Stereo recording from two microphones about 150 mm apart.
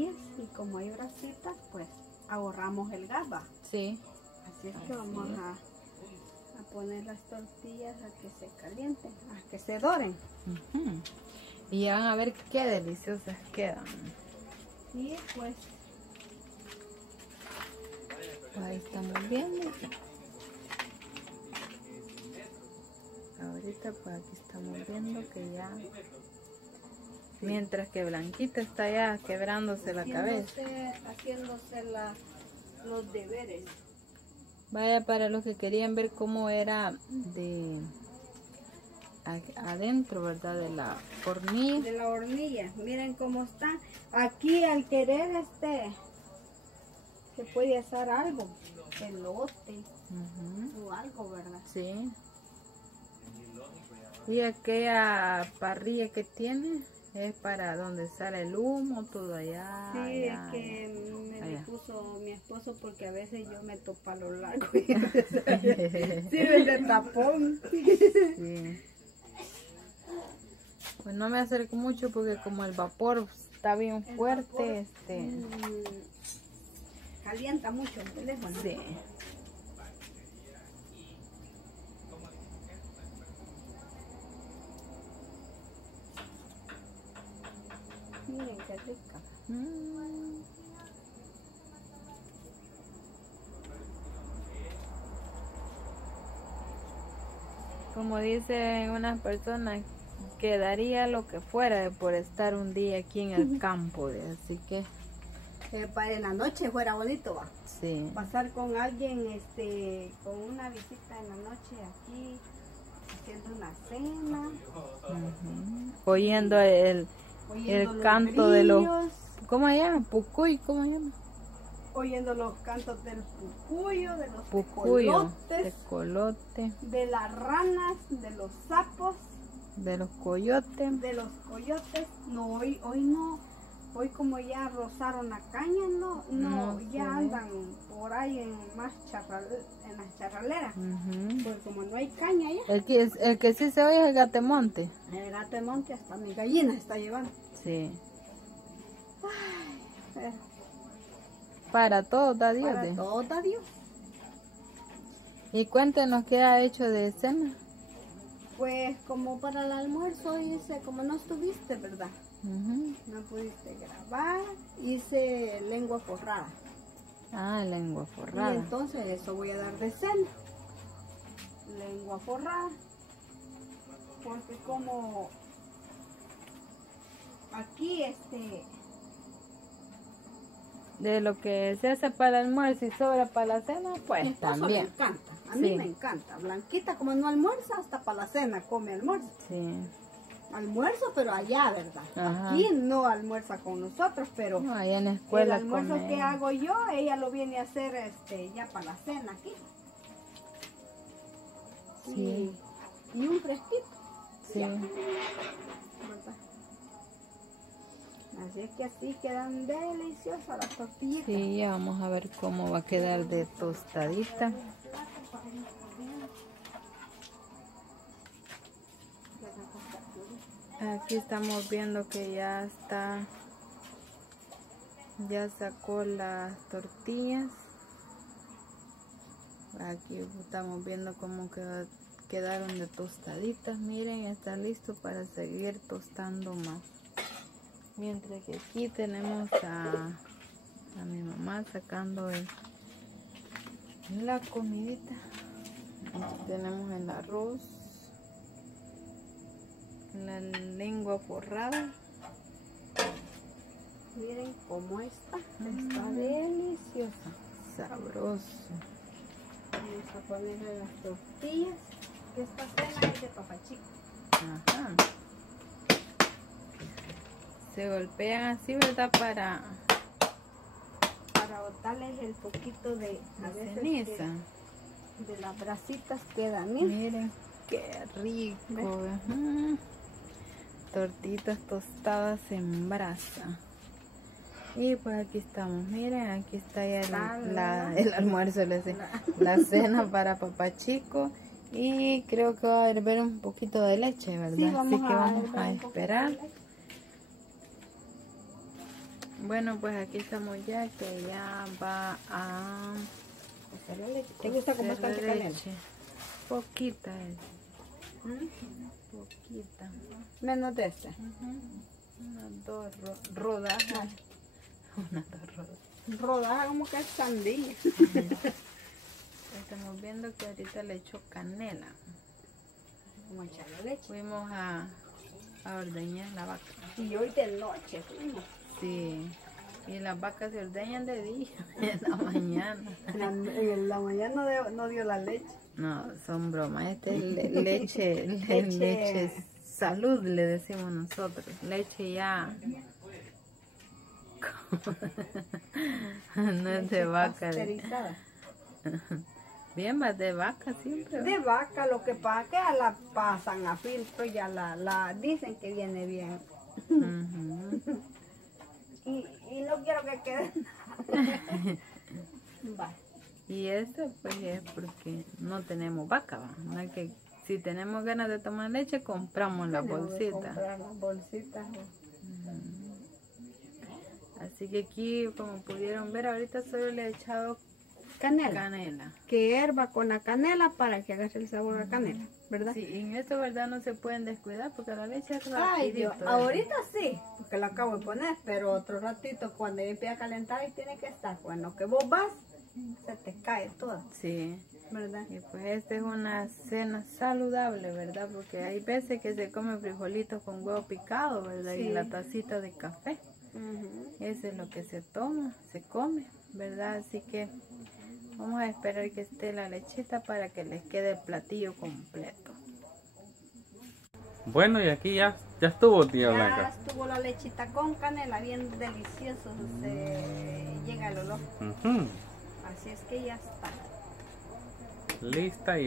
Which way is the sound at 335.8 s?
10° right (ahead or behind).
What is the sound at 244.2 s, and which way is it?
Speech, 15° right (ahead or behind).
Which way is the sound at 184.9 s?
40° right (ahead or behind).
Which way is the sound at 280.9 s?
5° right (ahead or behind).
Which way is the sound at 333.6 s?
15° left (ahead or behind).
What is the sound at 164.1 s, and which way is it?
A woman's voice, 20° right (ahead or behind).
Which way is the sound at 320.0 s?
5° right (ahead or behind).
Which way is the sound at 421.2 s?
15° right (ahead or behind).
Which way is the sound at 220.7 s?
10° right (ahead or behind).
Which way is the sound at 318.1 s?
70° left (ahead or behind).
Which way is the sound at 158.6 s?
20° right (ahead or behind).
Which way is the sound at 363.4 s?
10° right (ahead or behind).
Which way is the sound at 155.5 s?
25° right (ahead or behind).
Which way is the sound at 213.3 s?
20° right (ahead or behind).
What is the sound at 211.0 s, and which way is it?
Speech, 30° right (ahead or behind).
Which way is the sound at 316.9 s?
65° left (ahead or behind).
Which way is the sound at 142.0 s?
40° right (ahead or behind).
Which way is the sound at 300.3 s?
20° right (ahead or behind).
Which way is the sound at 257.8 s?
20° right (ahead or behind).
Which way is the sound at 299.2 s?
Centre (ahead or behind).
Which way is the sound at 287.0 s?
5° left (ahead or behind).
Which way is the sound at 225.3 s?
15° right (ahead or behind).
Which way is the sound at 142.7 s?
20° right (ahead or behind).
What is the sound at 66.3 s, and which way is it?
Speech, 75° right (ahead or behind).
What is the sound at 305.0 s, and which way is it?
Speech, 45° left (ahead or behind).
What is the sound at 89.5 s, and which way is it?
Speech, 20° right (ahead or behind).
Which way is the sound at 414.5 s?
15° right (ahead or behind).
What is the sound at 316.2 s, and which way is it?
Speech, 45° left (ahead or behind).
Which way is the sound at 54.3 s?
15° right (ahead or behind).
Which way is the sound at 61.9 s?
60° right (ahead or behind).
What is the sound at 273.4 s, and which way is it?
A woman's voice, 10° right (ahead or behind).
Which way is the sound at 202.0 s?
25° right (ahead or behind).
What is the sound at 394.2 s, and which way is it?
A woman's voice, 10° right (ahead or behind).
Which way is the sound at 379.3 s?
75° left (ahead or behind).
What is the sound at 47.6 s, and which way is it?
Speech, 40° right (ahead or behind).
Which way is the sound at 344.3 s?
10° right (ahead or behind).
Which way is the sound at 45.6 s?
15° right (ahead or behind).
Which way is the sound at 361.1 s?
10° right (ahead or behind).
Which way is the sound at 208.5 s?
25° right (ahead or behind).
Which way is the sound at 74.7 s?
10° left (ahead or behind).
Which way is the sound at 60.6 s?
60° right (ahead or behind).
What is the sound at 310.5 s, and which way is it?
Speech, 25° left (ahead or behind).